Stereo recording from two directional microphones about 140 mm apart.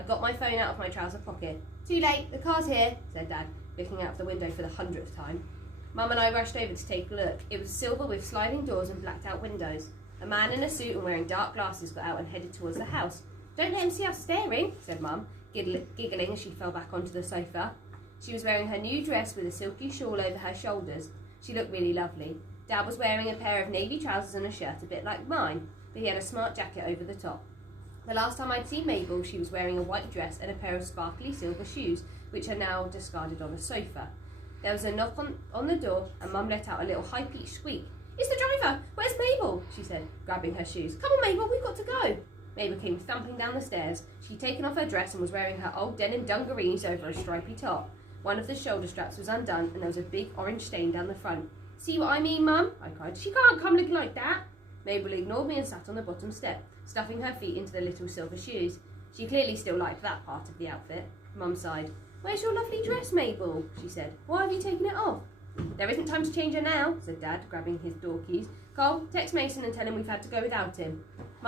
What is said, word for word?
I got my phone out of my trouser pocket. Too late, the car's here, said Dad, looking out of the window for the hundredth time. Mum and I rushed over to take a look. It was silver with sliding doors and blacked out windows. A man in a suit and wearing dark glasses got out and headed towards the house. Don't let him see us staring, said Mum, giggling as she fell back onto the sofa. She was wearing her new dress with a silky shawl over her shoulders. She looked really lovely. Dad was wearing a pair of navy trousers and a shirt a bit like mine, but he had a smart jacket over the top. The last time I'd seen Mabel, she was wearing a white dress and a pair of sparkly silver shoes, which are now discarded on a sofa. There was a knock on, on the door, and Mum let out a little high-pitched squeak. It's the driver! Where's Mabel? She said, grabbing her shoes. Come on, Mabel, we've got to go. Mabel came thumping down the stairs. She'd taken off her dress and was wearing her old denim dungarees over a stripy top. One of the shoulder straps was undone, and there was a big orange stain down the front. See what I mean, Mum? I cried. She can't come looking like that. Mabel ignored me and sat on the bottom step, stuffing her feet into the little silver shoes. She clearly still liked that part of the outfit. Mum sighed. Where's your lovely dress, Mabel? She said. Why have you taken it off? There isn't time to change her now, said Dad, grabbing his door keys. Cole, text Mason and tell him we've had to go without him.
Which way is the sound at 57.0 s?
15° left (ahead or behind).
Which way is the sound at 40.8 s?
15° left (ahead or behind).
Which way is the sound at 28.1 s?
15° left (ahead or behind).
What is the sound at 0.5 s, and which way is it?
A woman's voice, 20° left (ahead or behind).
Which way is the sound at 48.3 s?
15° left (ahead or behind).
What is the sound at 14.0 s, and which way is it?
A woman's voice, 15° left (ahead or behind).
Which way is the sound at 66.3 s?
15° left (ahead or behind).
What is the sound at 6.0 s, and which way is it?
A woman's voice, 15° left (ahead or behind).